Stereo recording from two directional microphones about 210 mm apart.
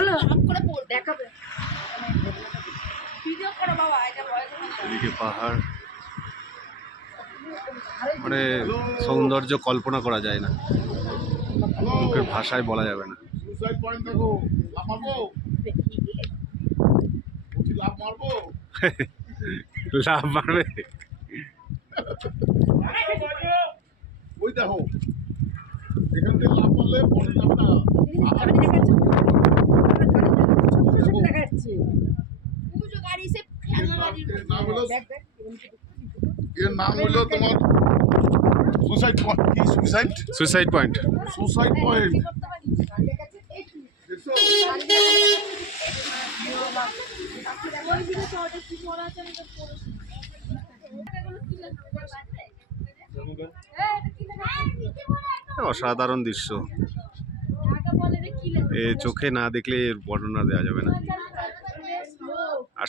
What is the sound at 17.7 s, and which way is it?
Speech, 35° right (ahead or behind).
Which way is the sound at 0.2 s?
30° left (ahead or behind).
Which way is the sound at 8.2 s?
5° left (ahead or behind).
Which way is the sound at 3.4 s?
50° left (ahead or behind).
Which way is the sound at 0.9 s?
45° left (ahead or behind).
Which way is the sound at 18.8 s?
Centre (ahead or behind).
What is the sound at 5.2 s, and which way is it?
Speech, centre (ahead or behind).